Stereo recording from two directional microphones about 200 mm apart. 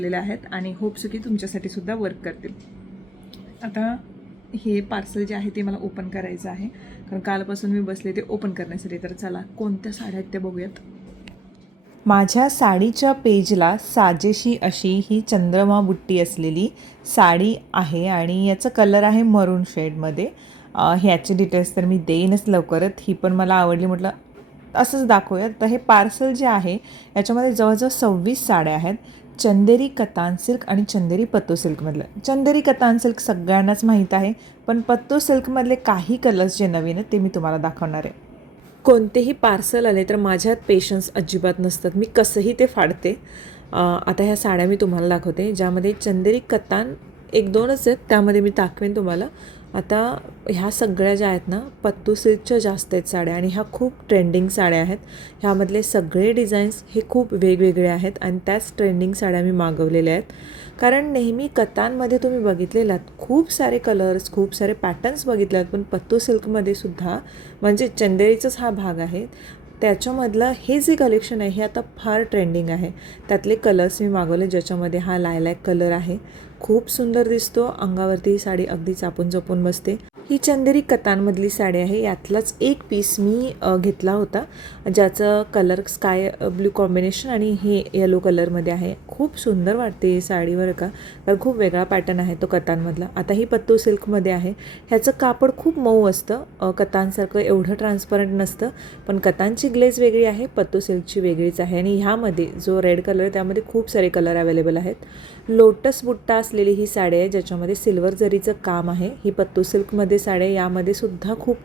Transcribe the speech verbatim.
आहेत आणि होप्स की तुमच्यासाठी सुद्धा वर्क करतील. आता हे पार्सल जे आहे ते मला ओपन करायचं आहे, कारण कालपासून मी बसले ते ओपन करण्यासाठी. तर चला कोणत्या साड्या आहेत ते बघूयात. माझ्या साडीच्या पेजला साजेशी अशी ही चंद्रमा बुट्टी असलेली साडी आहे आणि याचं कलर आहे मरून शेडमध्ये. ह्याचे डिटेल्स तर मी देईनच लवकरच. ही पण मला आवडली, म्हटलं असंच दाखवूयात. तर हे पार्सल जे आहे याच्यामध्ये जवळजवळ सव्वीस साड्या आहेत. चंदेरी कतान सिल्क आणि चंदेरी पत्तू सिल्कमधलं. चंदेरी कतान सिल्क सगळ्यांनाच माहीत आहे, पण पत्तू सिल्कमधले काही कलर्स जे नवीन आहेत ते मी तुम्हाला दाखवणार आहे. कोणतेही पार्सल आले तर माझ्यात पेशन्स अजिबात नसतात, मी कसंही ते फाडते. आता ह्या साड्या मी तुम्हाला दाखवते, ज्यामध्ये चंदेरी कतान एक दोनच आहेत, त्यामध्ये मी दाखवेन तुम्हाला. आता ह्या सगळ्या ज्या आहेत ना पत्तू सिल्कच्या जास्त आहेत साड्या आणि ह्या खूप ट्रेंडिंग साड्या आहेत. ह्यामधले सगळे डिझाईन्स हे खूप वेगवेगळे आहेत आणि त्याच ट्रेंडिंग साड्या मी मागवलेल्या आहेत. कारण नेहमी कतांमध्ये तुम्ही बघितलेलात खूप सारे कलर्स, खूप सारे पॅटर्न्स बघितले आहेत, पण पत्तू सिल्कमध्ये सुद्धा म्हणजे चंदेरीचाच हा भाग आहे, त्याच्यामधलं हे जे कलेक्शन आहे हे आता फार ट्रेंडिंग आहे. त्यातले कलर्स मी मागवले, ज्याच्यामध्ये हा लायलॅक कलर आहे, खूप सुंदर दिसतो. अंगावरती ही साडी अगदी चापून चपून बसते. ही चंदेरी कतांमधली साडी आहे. यातलाच एक पीस मी घेतला होता, ज्याचं कलर स्काय ब्ल्यू कॉम्बिनेशन आणि हे येलो कलरमध्ये आहे. खूप सुंदर वाटते ही साडीवर का, कारण खूप वेगळा पॅटर्न आहे तो कतांमधला. आता ही पत्तू सिल्कमध्ये आहे. ह्याचं कापड खूप मऊ असतं, कतांसारखं एवढं ट्रान्सपरंट नसतं, पण कतांची ग्लेज वेगळी आहे, पत्तू सिल्कची वेगळीच आहे. आणि ह्यामध्ये जो रेड कलर आहे त्यामध्ये खूप सारे कलर अवेलेबल आहेत. लोटस बुट्टा असलेली ही साडी आहे, ज्याच्यामध्ये सिल्वर जरीचं काम आहे. ही पत्तू सिल्कमध्ये साडी, यामध्ये सुद्धा खूप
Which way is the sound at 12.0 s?
20° right (ahead or behind).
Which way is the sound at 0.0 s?
10° left (ahead or behind).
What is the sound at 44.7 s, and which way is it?
A woman's voice, 25° right (ahead or behind).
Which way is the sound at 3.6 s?
10° left (ahead or behind).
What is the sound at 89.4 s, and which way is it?
A woman's voice, 25° right (ahead or behind).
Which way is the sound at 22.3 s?
25° right (ahead or behind).